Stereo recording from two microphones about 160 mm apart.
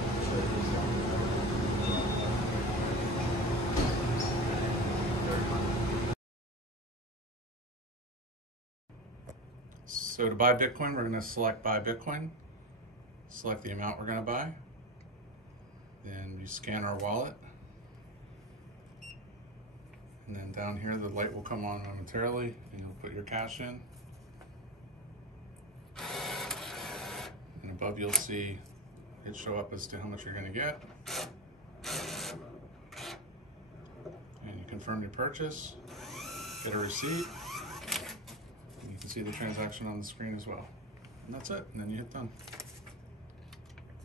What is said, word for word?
So to buy Bitcoin, we're going to select buy Bitcoin, select the amount we're going to buy, then you scan our wallet, and then down here the light will come on momentarily and you'll put your cash in, and above you'll see it show up as to how much you're going to get, and you confirm your purchase, get a receipt. You can see the transaction on the screen as well. And that's it, and then you hit done.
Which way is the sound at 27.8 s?
50° right (ahead or behind).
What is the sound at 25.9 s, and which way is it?
Printer, centre (ahead or behind).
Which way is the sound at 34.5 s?
50° right (ahead or behind).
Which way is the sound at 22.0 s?
55° right (ahead or behind).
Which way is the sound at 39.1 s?
60° right (ahead or behind).